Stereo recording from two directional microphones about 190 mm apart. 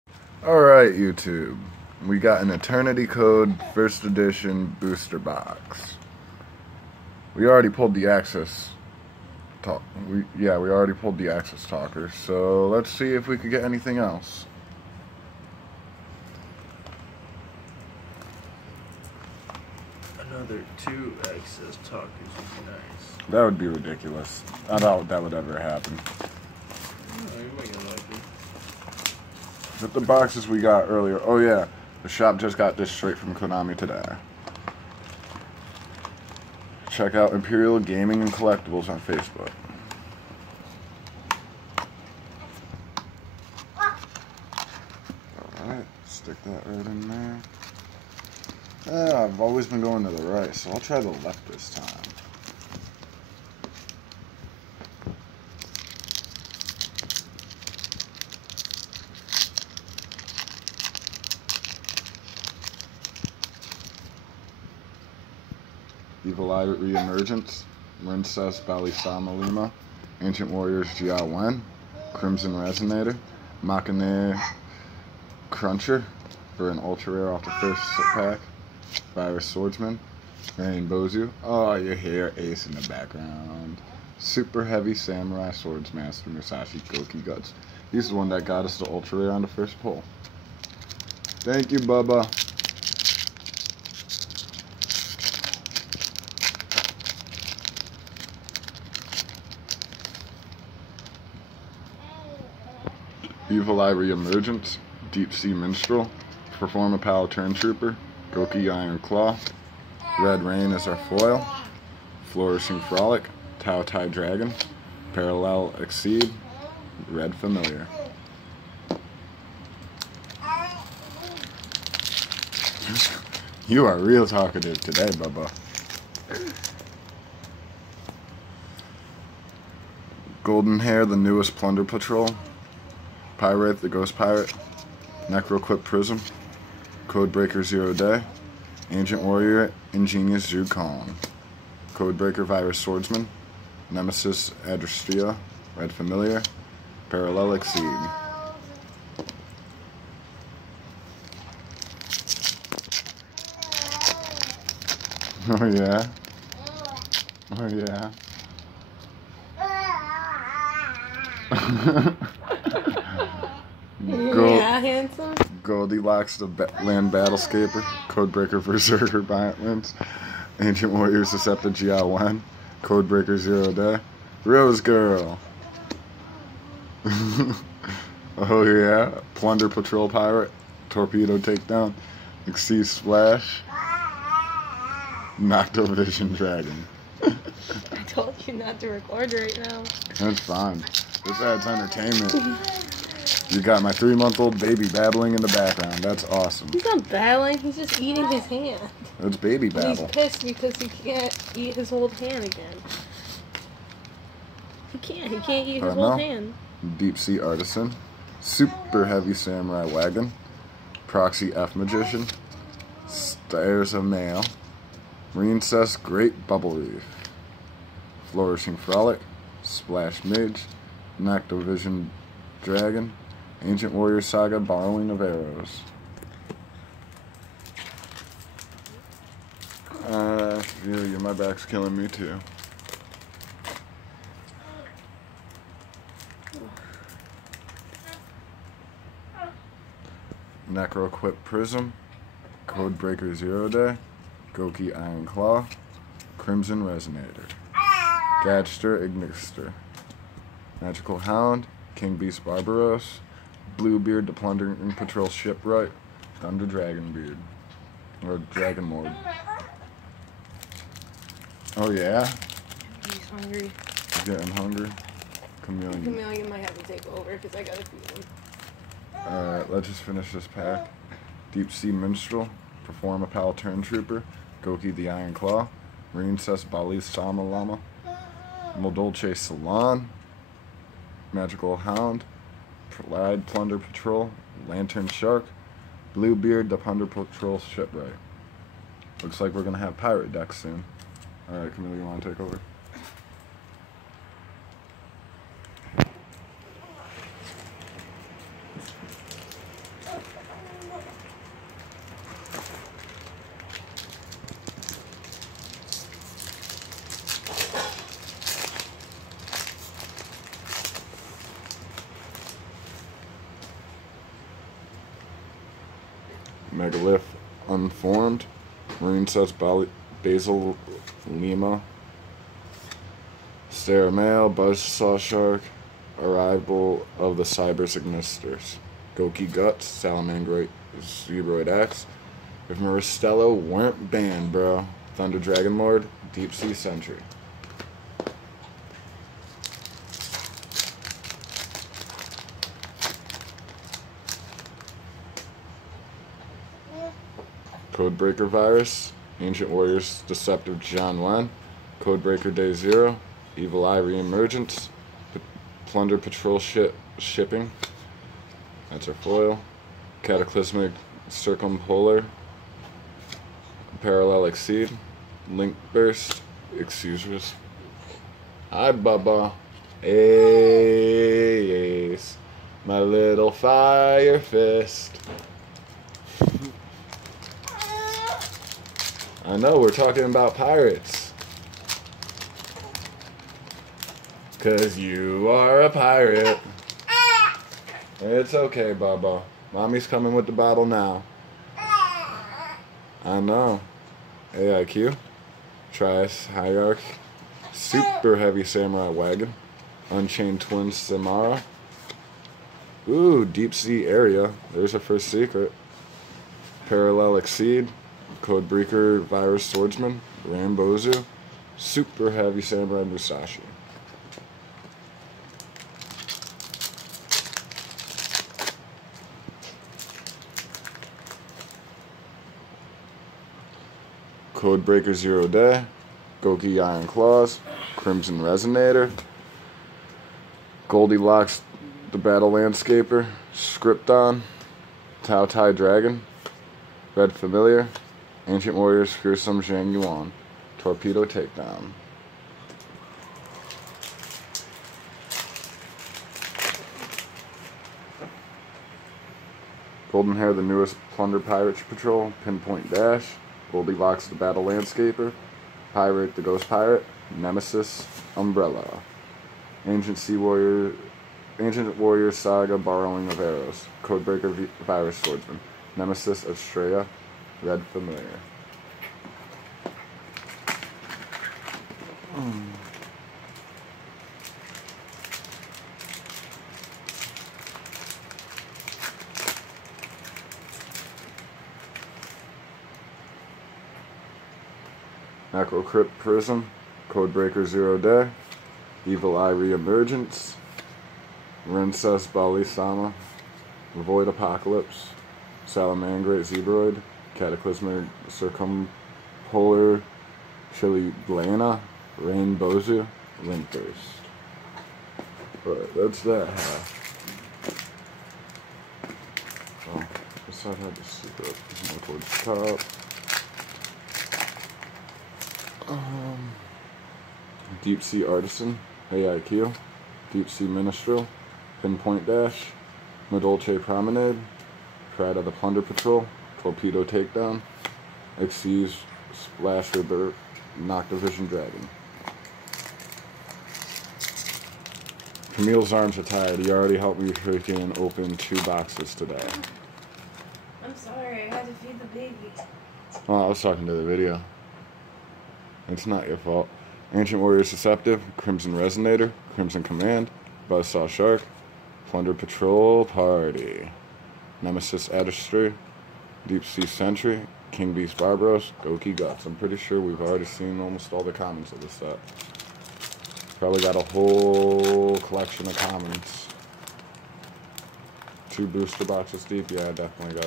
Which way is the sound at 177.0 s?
25° left (ahead or behind).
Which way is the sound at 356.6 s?
40° right (ahead or behind).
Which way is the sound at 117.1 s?
15° left (ahead or behind).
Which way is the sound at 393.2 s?
45° right (ahead or behind).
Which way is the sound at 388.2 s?
40° right (ahead or behind).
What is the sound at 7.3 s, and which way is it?
Speech, 10° right (ahead or behind).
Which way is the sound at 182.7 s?
20° left (ahead or behind).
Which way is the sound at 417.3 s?
Centre (ahead or behind).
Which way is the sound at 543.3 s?
40° right (ahead or behind).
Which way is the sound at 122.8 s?
15° left (ahead or behind).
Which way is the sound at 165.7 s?
20° left (ahead or behind).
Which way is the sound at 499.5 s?
30° right (ahead or behind).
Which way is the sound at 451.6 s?
15° right (ahead or behind).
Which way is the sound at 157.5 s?
Centre (ahead or behind).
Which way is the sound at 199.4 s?
15° left (ahead or behind).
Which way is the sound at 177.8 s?
10° left (ahead or behind).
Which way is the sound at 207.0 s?
15° left (ahead or behind).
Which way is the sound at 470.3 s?
10° left (ahead or behind).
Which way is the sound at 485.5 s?
20° right (ahead or behind).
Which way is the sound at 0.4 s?
10° right (ahead or behind).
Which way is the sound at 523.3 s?
35° right (ahead or behind).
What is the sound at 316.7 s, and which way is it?
Speech, 45° right (ahead or behind).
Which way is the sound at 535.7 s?
45° right (ahead or behind).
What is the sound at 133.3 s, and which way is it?
Speech, 10° left (ahead or behind).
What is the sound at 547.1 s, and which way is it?
Speech, 40° right (ahead or behind).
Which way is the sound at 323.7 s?
40° right (ahead or behind).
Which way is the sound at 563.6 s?
35° right (ahead or behind).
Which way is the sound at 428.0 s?
15° right (ahead or behind).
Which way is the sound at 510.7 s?
30° right (ahead or behind).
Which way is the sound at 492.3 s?
30° right (ahead or behind).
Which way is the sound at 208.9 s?
15° left (ahead or behind).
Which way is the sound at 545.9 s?
40° right (ahead or behind).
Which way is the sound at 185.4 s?
15° left (ahead or behind).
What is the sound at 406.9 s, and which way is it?
Speech, 40° right (ahead or behind).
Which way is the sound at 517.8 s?
35° right (ahead or behind).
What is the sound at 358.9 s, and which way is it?
Speech, 40° right (ahead or behind).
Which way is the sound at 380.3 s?
45° right (ahead or behind).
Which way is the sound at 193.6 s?
15° left (ahead or behind).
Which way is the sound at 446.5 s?
10° left (ahead or behind).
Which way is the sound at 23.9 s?
10° left (ahead or behind).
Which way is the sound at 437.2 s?
10° right (ahead or behind).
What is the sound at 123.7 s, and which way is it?
Speech, 15° left (ahead or behind).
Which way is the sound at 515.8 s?
25° right (ahead or behind).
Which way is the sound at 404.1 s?
40° right (ahead or behind).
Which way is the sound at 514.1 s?
20° left (ahead or behind).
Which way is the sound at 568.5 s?
40° right (ahead or behind).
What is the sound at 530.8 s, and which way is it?
Speech, 30° right (ahead or behind).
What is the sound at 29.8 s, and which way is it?
Speech, 10° left (ahead or behind).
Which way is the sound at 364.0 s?
45° right (ahead or behind).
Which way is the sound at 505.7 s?
30° right (ahead or behind).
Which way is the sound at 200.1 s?
40° left (ahead or behind).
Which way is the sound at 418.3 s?
5° left (ahead or behind).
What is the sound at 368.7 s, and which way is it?
Speech, 40° right (ahead or behind).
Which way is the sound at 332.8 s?
40° right (ahead or behind).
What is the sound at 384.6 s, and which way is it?
Speech, 45° right (ahead or behind).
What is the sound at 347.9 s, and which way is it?
Speech, 40° right (ahead or behind).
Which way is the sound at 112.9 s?
15° left (ahead or behind).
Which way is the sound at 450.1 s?
15° right (ahead or behind).